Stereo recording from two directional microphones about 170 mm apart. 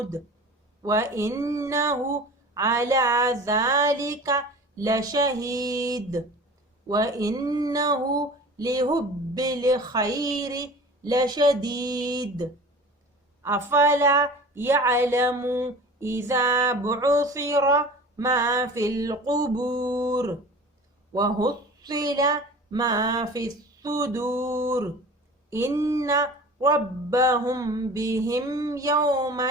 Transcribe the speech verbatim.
وإنه على ذلك لشهيد وإنه لحب الخير لشديد أفلا يعلم إذا بعثر ما في القبور وحصل ما في الصدور إن ربهم بهم يوم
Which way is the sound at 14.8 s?
15° right (ahead or behind).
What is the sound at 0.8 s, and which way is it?
Speech, 15° right (ahead or behind).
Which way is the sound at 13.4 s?
15° right (ahead or behind).